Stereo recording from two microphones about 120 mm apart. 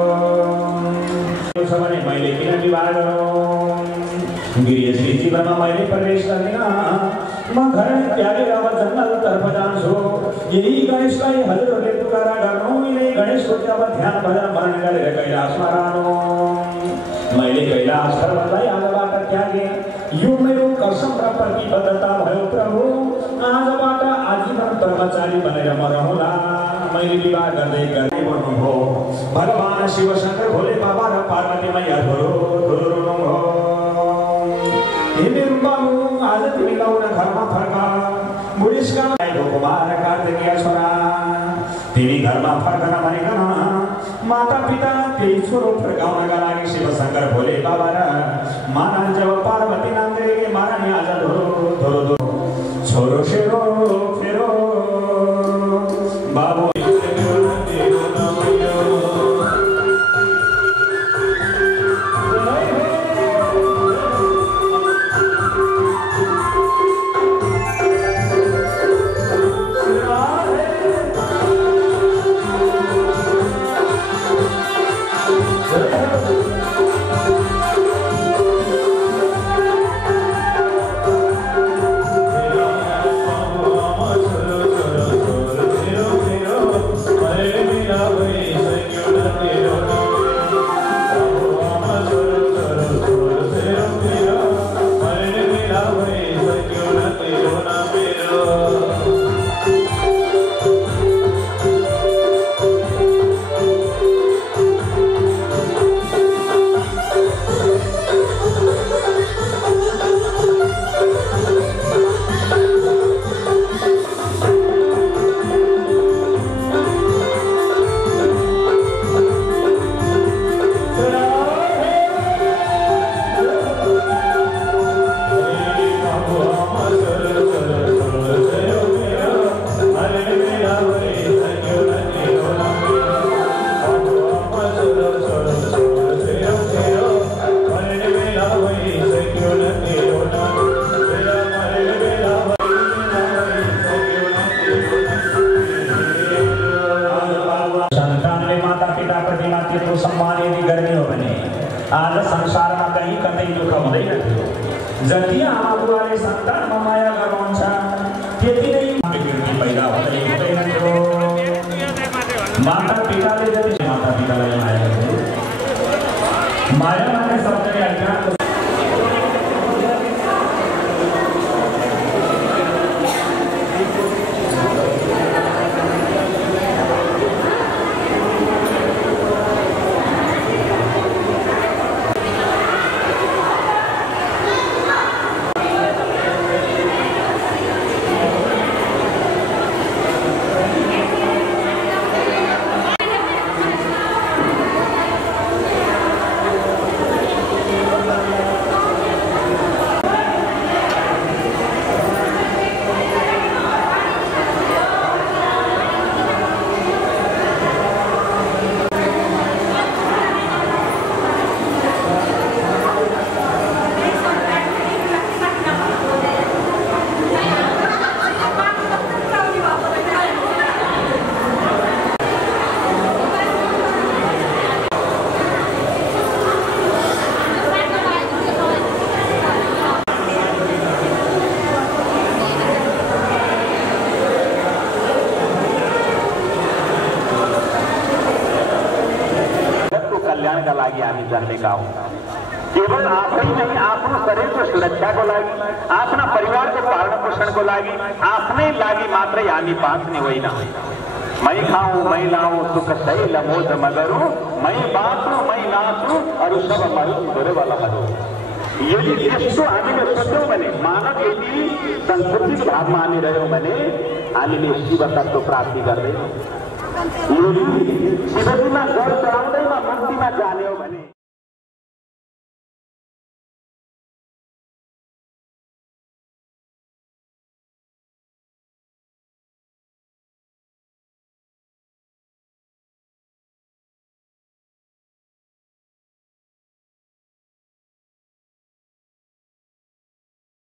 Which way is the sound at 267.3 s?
30° left (ahead or behind).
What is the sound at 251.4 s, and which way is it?
A man's voice, 15° left (ahead or behind).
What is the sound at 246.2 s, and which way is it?
Speech, 10° right (ahead or behind).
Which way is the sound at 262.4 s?
35° left (ahead or behind).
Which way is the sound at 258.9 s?
25° left (ahead or behind).